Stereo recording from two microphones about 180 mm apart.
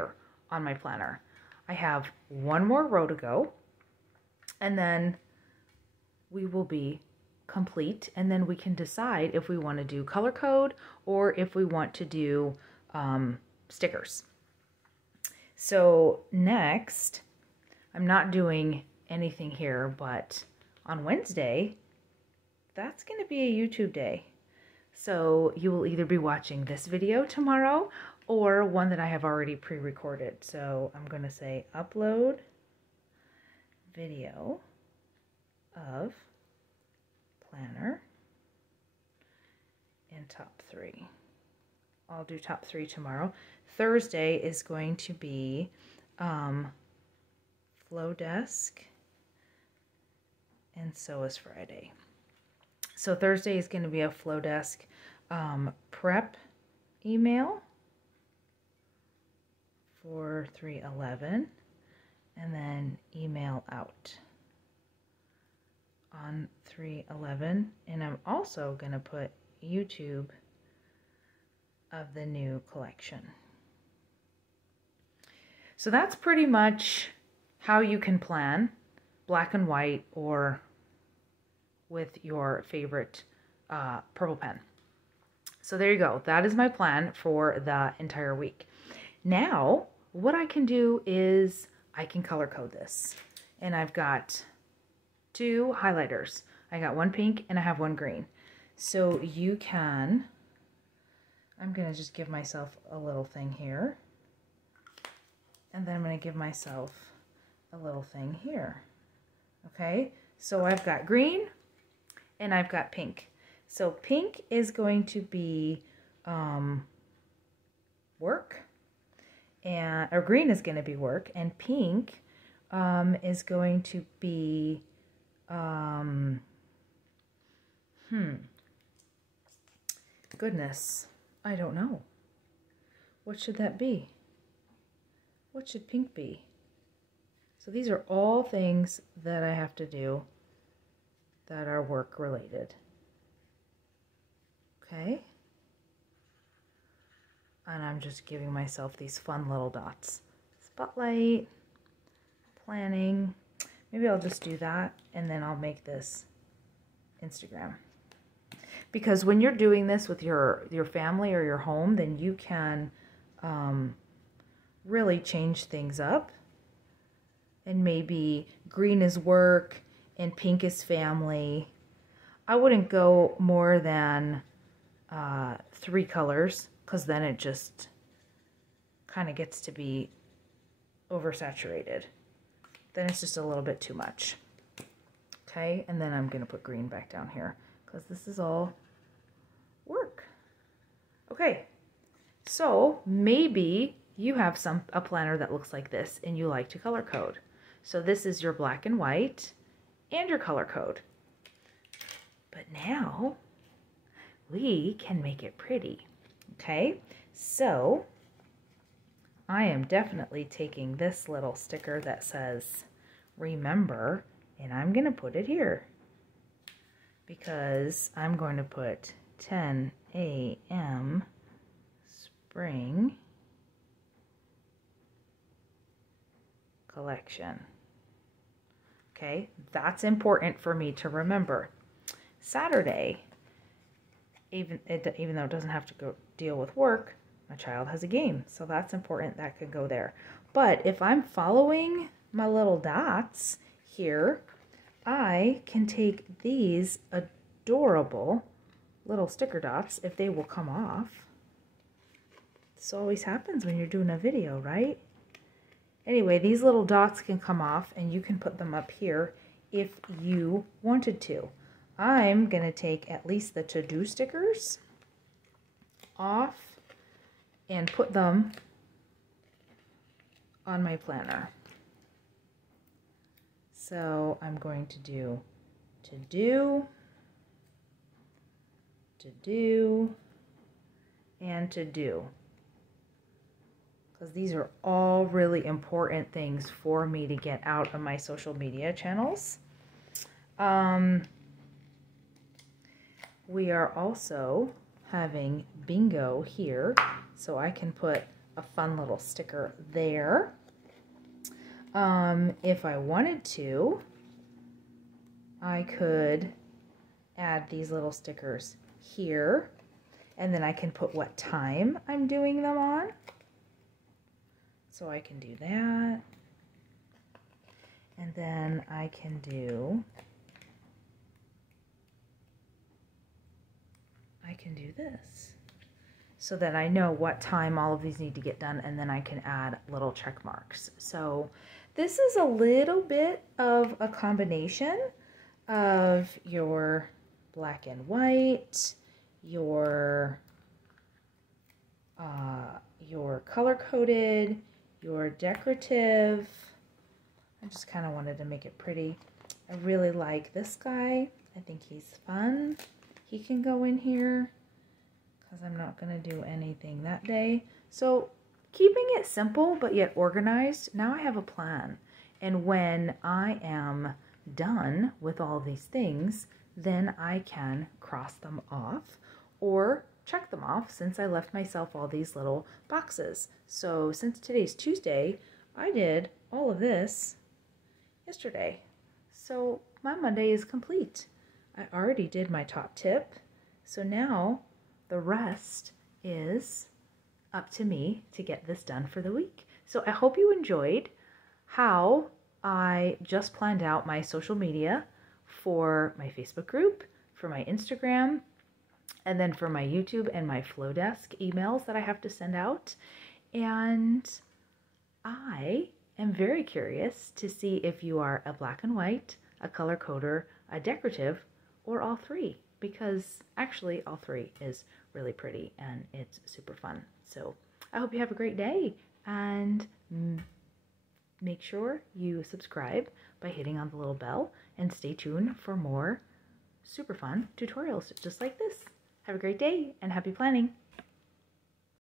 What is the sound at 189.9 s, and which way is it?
Dog, 10° right (ahead or behind).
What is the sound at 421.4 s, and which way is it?
Speech, 10° right (ahead or behind).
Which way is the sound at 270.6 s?
20° right (ahead or behind).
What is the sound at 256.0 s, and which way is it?
Speech, 15° right (ahead or behind).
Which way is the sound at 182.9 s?
15° right (ahead or behind).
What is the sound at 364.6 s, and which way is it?
A woman's voice, 15° right (ahead or behind).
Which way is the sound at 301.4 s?
20° right (ahead or behind).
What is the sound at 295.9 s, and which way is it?
Speech, 25° right (ahead or behind).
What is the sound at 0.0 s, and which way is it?
Speech, 10° right (ahead or behind).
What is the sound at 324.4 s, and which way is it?
A woman's voice, 40° right (ahead or behind).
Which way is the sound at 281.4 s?
10° right (ahead or behind).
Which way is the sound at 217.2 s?
10° right (ahead or behind).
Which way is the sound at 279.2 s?
30° right (ahead or behind).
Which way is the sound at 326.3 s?
20° right (ahead or behind).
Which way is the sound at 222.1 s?
5° right (ahead or behind).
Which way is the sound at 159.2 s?
15° right (ahead or behind).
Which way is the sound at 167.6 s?
15° right (ahead or behind).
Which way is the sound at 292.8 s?
10° right (ahead or behind).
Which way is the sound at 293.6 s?
15° right (ahead or behind).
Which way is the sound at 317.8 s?
15° right (ahead or behind).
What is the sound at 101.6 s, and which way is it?
Speech, 20° right (ahead or behind).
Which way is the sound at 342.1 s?
25° right (ahead or behind).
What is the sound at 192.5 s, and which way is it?
A woman's voice, 10° right (ahead or behind).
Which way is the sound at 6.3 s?
10° right (ahead or behind).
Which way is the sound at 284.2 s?
15° right (ahead or behind).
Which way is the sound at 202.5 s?
10° right (ahead or behind).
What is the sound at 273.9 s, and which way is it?
Speech, 20° right (ahead or behind).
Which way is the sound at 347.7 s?
20° right (ahead or behind).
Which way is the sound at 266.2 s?
15° right (ahead or behind).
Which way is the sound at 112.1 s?
10° right (ahead or behind).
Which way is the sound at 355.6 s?
30° right (ahead or behind).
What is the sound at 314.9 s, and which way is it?
Speech, 25° right (ahead or behind).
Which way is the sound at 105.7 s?
20° right (ahead or behind).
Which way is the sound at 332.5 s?
15° right (ahead or behind).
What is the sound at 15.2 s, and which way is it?
A woman's voice, 10° right (ahead or behind).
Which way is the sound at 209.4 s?
10° right (ahead or behind).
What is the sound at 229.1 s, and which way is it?
Speech, 15° right (ahead or behind).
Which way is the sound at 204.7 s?
10° right (ahead or behind).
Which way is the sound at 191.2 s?
15° right (ahead or behind).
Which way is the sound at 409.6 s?
10° right (ahead or behind).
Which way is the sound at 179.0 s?
10° right (ahead or behind).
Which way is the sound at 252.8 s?
15° right (ahead or behind).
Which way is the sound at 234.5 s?
10° right (ahead or behind).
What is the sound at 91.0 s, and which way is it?
Speech, 10° right (ahead or behind).